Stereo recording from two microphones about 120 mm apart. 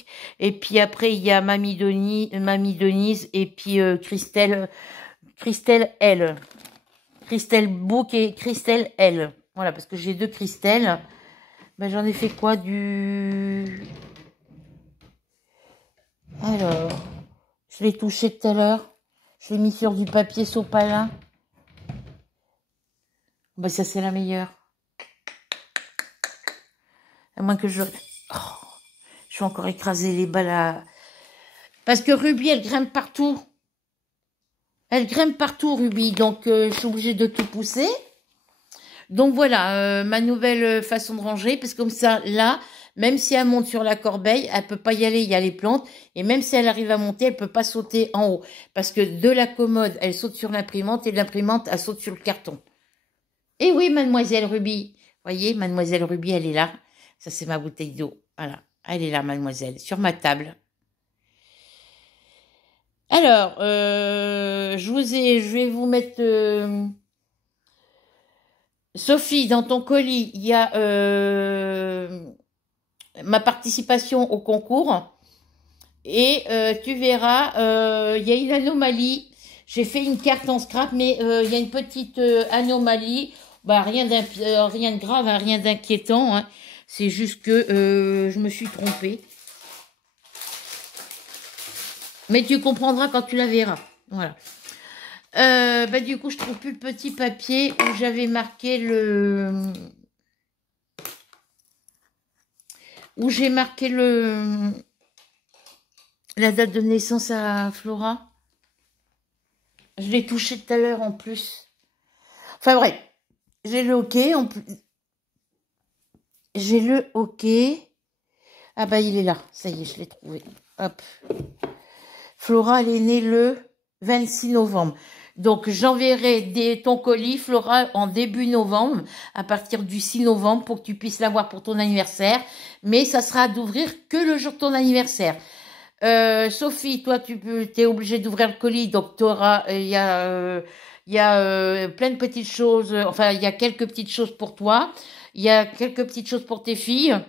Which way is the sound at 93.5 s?
45° left (ahead or behind).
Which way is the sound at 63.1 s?
35° left (ahead or behind).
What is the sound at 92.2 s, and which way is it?
Speech, 55° left (ahead or behind).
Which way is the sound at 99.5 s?
5° right (ahead or behind).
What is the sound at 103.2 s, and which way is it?
Speech, 10° left (ahead or behind).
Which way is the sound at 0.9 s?
65° left (ahead or behind).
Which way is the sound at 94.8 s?
20° left (ahead or behind).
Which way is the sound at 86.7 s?
35° left (ahead or behind).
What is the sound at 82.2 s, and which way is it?
Speech, 70° left (ahead or behind).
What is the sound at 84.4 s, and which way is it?
Speech, 85° left.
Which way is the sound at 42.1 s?
5° left (ahead or behind).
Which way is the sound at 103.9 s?
25° left (ahead or behind).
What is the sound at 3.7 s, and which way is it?
A woman's voice, centre (ahead or behind).